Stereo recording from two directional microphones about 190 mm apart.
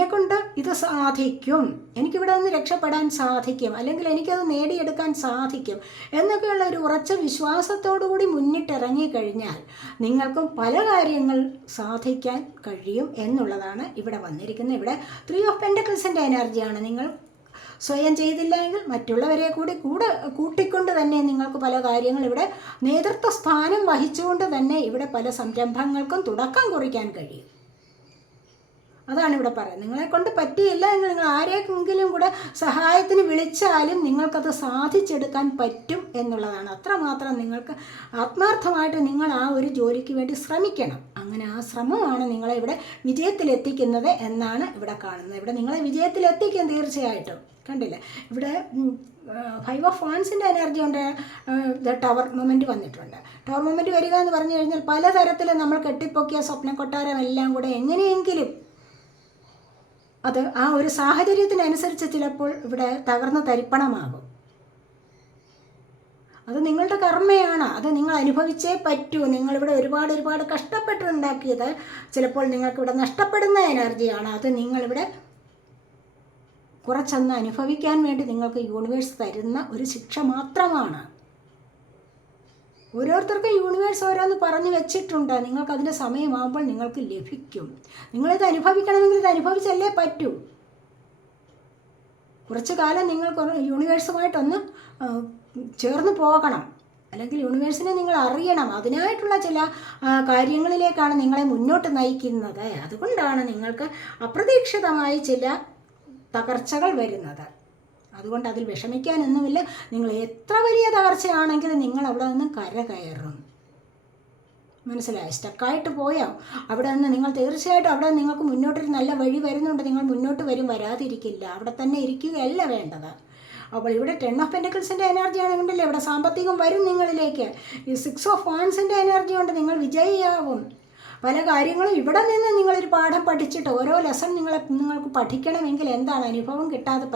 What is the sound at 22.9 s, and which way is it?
A woman's voice, 20° right (ahead or behind).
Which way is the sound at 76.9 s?
20° right (ahead or behind).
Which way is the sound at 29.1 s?
20° right (ahead or behind).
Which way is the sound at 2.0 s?
20° right (ahead or behind).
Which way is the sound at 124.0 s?
20° right (ahead or behind).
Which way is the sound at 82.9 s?
20° right (ahead or behind).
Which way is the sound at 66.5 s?
20° right (ahead or behind).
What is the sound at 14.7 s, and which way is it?
A woman's voice, 25° right (ahead or behind).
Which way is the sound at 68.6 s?
15° right (ahead or behind).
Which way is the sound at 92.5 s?
20° right (ahead or behind).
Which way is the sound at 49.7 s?
20° right (ahead or behind).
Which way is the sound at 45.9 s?
25° right (ahead or behind).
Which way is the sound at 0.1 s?
20° right (ahead or behind).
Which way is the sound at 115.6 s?
20° right (ahead or behind).